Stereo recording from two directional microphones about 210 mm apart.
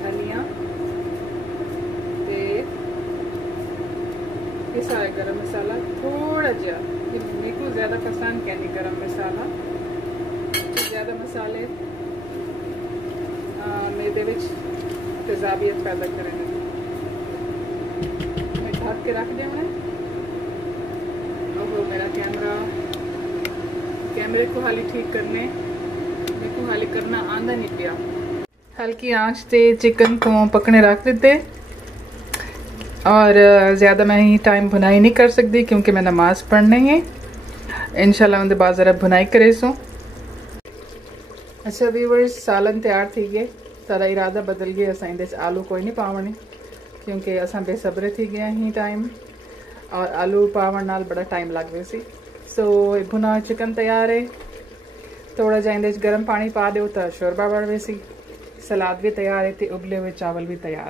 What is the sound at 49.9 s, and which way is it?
Speech, 15° right (ahead or behind).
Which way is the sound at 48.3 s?
15° right (ahead or behind).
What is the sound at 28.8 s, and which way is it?
Speech, 5° right (ahead or behind).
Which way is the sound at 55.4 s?
10° right (ahead or behind).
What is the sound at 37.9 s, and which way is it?
Speech, centre (ahead or behind).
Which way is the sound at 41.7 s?
15° right (ahead or behind).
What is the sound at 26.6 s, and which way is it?
Speech, 20° right (ahead or behind).